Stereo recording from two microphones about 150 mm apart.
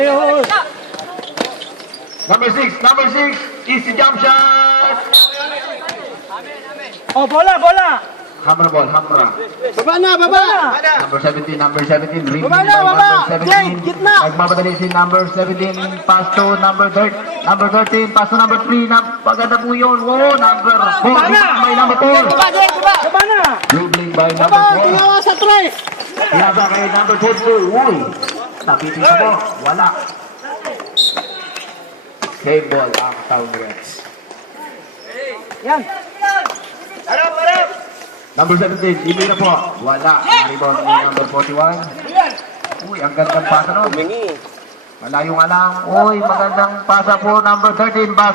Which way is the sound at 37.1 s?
55° right (ahead or behind).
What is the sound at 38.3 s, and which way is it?
A man's voice, 55° left (ahead or behind).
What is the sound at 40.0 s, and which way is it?
A man's voice, 75° left (ahead or behind).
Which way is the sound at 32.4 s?
60° left (ahead or behind).